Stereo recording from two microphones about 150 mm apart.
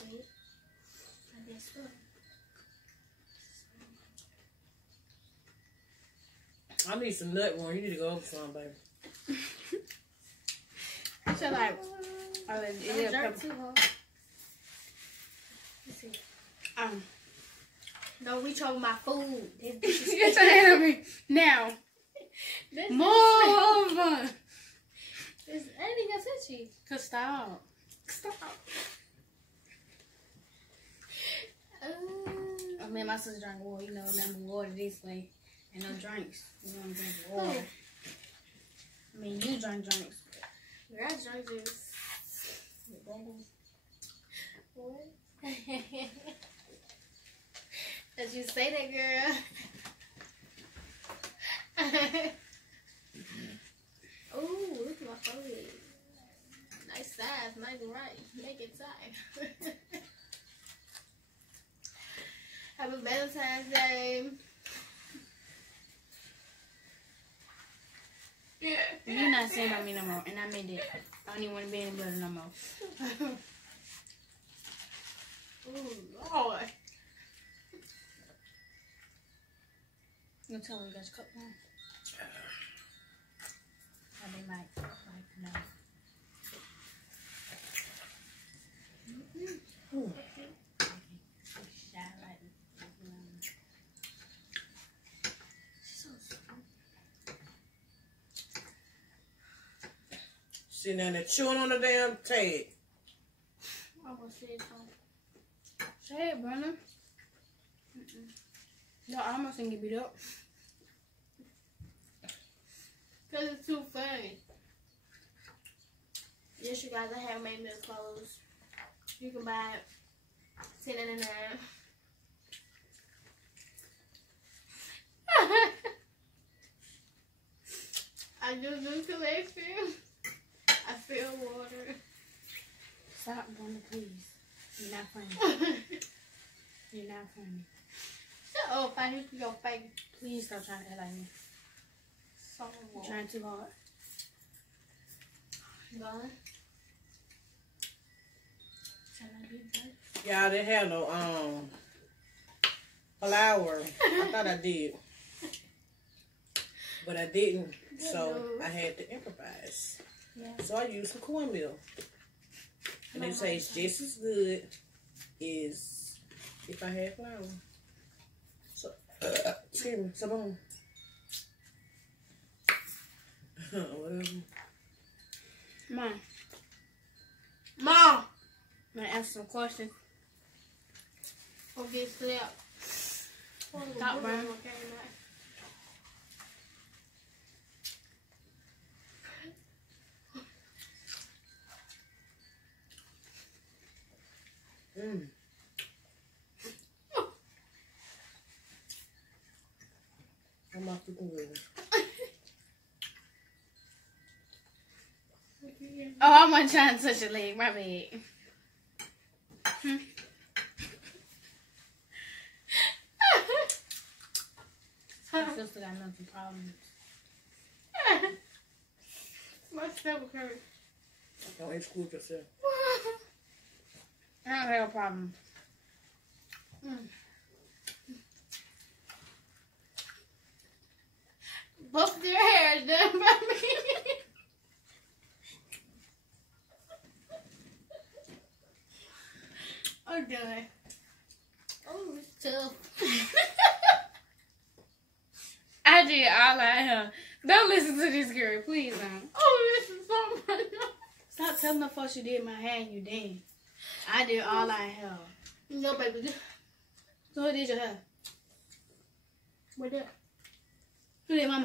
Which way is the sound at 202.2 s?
20° right (ahead or behind).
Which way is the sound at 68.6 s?
20° right (ahead or behind).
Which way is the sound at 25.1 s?
5° right (ahead or behind).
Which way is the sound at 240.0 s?
15° right (ahead or behind).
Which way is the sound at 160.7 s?
15° left (ahead or behind).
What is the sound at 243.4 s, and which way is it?
Laughter, 20° right (ahead or behind).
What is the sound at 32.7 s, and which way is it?
A woman's voice, 10° right (ahead or behind).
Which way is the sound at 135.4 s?
20° right (ahead or behind).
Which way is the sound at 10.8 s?
5° right (ahead or behind).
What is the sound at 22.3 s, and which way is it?
Speech, 15° right (ahead or behind).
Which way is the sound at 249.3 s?
15° right (ahead or behind).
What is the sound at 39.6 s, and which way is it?
Speech, 5° right (ahead or behind).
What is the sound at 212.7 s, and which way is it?
Gasp, 20° right (ahead or behind).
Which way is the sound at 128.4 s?
20° right (ahead or behind).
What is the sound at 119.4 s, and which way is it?
A woman's voice, 20° right (ahead or behind).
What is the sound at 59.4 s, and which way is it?
A woman's voice, 20° right (ahead or behind).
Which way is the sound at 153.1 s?
15° left (ahead or behind).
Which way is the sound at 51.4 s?
20° right (ahead or behind).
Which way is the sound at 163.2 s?
15° left (ahead or behind).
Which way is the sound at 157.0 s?
15° left (ahead or behind).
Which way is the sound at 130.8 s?
15° right (ahead or behind).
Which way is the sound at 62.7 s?
20° right (ahead or behind).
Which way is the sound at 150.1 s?
15° left (ahead or behind).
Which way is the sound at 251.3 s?
Centre (ahead or behind).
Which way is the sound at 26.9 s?
Centre (ahead or behind).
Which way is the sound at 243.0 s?
5° right (ahead or behind).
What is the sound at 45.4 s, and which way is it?
A woman's voice, 10° right (ahead or behind).